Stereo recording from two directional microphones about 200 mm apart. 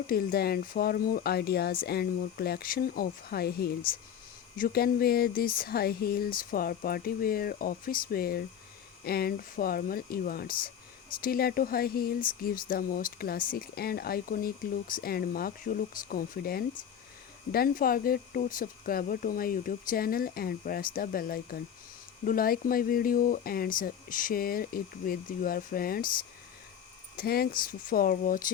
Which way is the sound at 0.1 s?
50° left (ahead or behind).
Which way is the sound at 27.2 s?
50° left (ahead or behind).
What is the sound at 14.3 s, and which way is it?
Speech, 45° left (ahead or behind).